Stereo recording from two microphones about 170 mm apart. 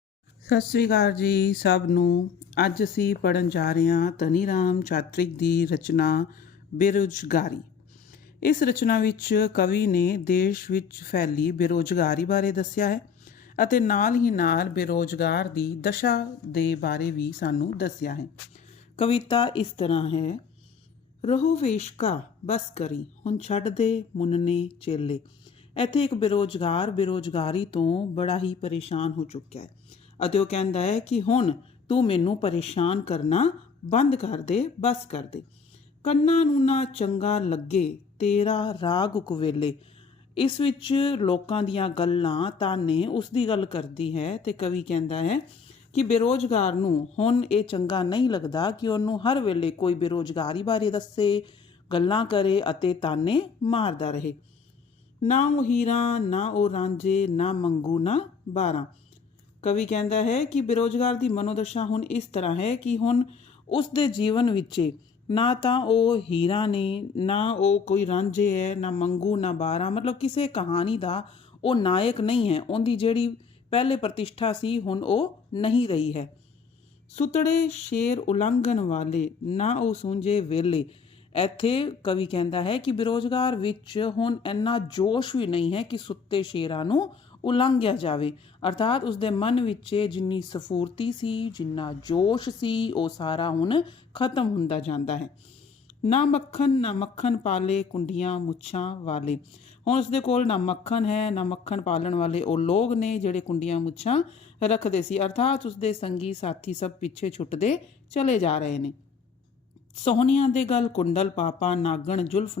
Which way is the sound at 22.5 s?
40° left (ahead or behind).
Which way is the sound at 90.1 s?
25° left (ahead or behind).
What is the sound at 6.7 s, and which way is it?
Speech, 45° left (ahead or behind).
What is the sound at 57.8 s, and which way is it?
Speech, 25° left (ahead or behind).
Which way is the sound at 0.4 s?
80° left.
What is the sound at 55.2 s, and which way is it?
Speech, 45° left (ahead or behind).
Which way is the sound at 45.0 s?
35° left (ahead or behind).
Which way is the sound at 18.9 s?
30° left (ahead or behind).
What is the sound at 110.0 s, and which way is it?
Speech, 40° left (ahead or behind).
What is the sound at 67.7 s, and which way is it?
Speech, 40° left (ahead or behind).